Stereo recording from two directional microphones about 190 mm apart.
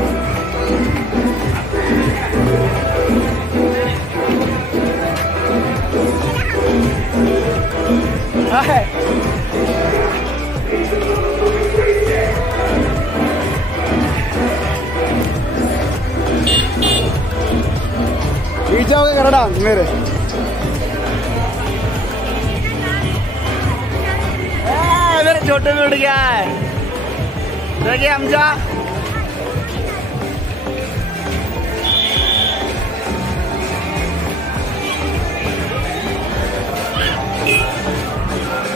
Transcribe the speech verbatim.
जाओगे कनाडा मेरे मेरे छोटे में उड़ गया है। देखिए हमजा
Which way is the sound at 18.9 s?
20° left (ahead or behind).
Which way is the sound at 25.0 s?
Centre (ahead or behind).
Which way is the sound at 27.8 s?
5° right (ahead or behind).